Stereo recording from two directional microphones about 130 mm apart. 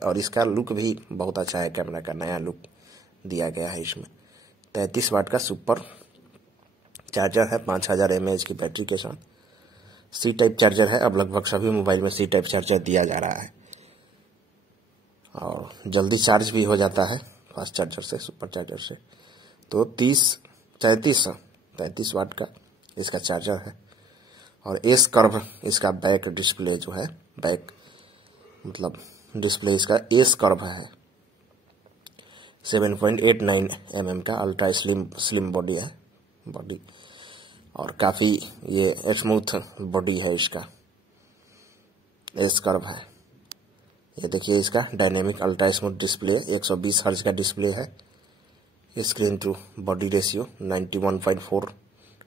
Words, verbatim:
और इसका लुक भी बहुत अच्छा है, कैमरा का नया लुक दिया गया है इसमें। तैंतीस वाट का सुपर चार्जर है, पाँच हज़ार एम ए एच की बैटरी के साथ। सी टाइप चार्जर है, अब लगभग सभी मोबाइल में सी टाइप चार्जर दिया जा रहा है और जल्दी चार्ज भी हो जाता है फास्ट चार्जर से, सुपर चार्जर से। तो तीस तैंतीस तैंतीस वाट का इसका चार्जर है और एस कर्व इसका बैक डिस्प्ले जो है, बैक मतलब डिस्प्ले इसका एस कर्व है। Seven point eight nine M M का अल्ट्रा स्लिम स्लिम बॉडी है बॉडी और काफी ये स्मूथ बॉडी है इसका, एस कर्व है। ये देखिए इसका डायनेमिक अल्ट्रा स्मूथ डिस्प्ले, एक सौ बीस हर्ट्ज का डिस्प्ले है। स्क्रीन टू बॉडी रेशियो इक्यानवे पॉइंट फोर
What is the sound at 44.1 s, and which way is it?
Speech, 35° right (ahead or behind).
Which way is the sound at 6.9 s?
25° right (ahead or behind).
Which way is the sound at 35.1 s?
40° right (ahead or behind).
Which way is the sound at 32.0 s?
40° right (ahead or behind).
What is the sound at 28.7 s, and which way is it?
Speech, 40° right (ahead or behind).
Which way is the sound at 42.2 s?
35° right (ahead or behind).